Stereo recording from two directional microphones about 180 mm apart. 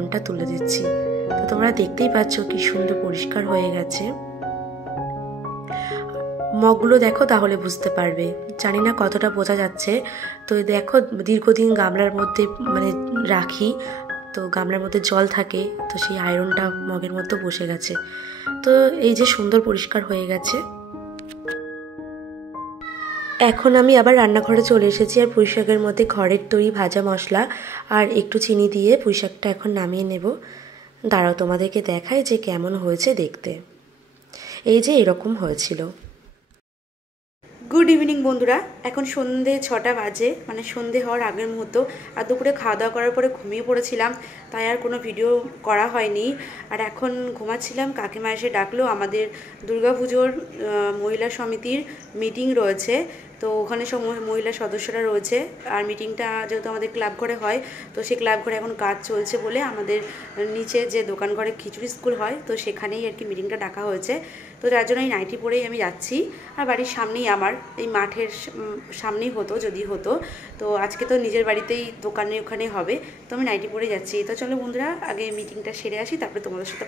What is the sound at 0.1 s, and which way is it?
A woman's voice, 15° right (ahead or behind).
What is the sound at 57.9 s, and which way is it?
A woman's voice, 5° right (ahead or behind).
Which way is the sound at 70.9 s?
10° right (ahead or behind).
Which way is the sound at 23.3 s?
30° right (ahead or behind).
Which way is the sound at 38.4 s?
5° right (ahead or behind).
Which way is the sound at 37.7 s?
10° right (ahead or behind).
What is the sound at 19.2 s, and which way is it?
Speech, 20° right (ahead or behind).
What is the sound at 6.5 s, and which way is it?
A woman's voice, 15° right (ahead or behind).